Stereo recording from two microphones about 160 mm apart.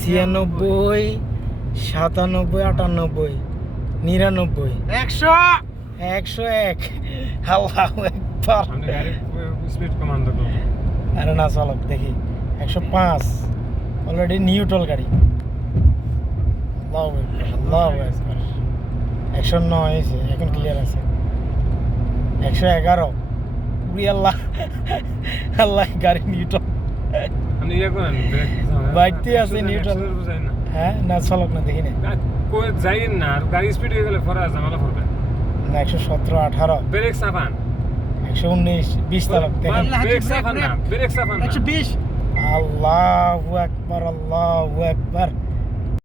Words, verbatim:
ছিয়ানব্বই, সাতানব্বই, আটানব্বই, নিরানব্বই, একশো, একশো এক। আল্লাহু আকবার। আরে না চলো দেখি। একশো পাঁচ অলরেডি নিউট্রাল গাড়ি। আল্লাহু আকবার, আল্লাহু আকবার। একশো নয় হয়েছে, এখন ক্লিয়ার আছে। একশো এগারো। আল্লাহ আল্লাহ গাড়ি নিউট্রাল বাইকতে আছে নিউট্রাল। হ্যাঁ না চলক না দেখি না যাই না, আর গাড়ি স্পিড হয়ে গেলে ফরা জামালা পড়বে না। একশো সতেরো, আঠারো, ব্রেক চাপান। একশো উনিশ, বিশ চালক দেখেন, ব্রেক চাপান না, ব্রেক চাপান না। একশো বিশ। আল্লাহু আকবার, আল্লাহু আকবার।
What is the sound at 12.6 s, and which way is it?
Speech, 10° left (ahead or behind).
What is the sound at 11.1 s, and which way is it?
Speech, 10° left (ahead or behind).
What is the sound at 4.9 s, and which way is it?
Speech, 5° left (ahead or behind).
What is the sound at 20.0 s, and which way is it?
Speech, 10° left (ahead or behind).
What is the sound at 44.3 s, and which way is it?
Speech, 20° left (ahead or behind).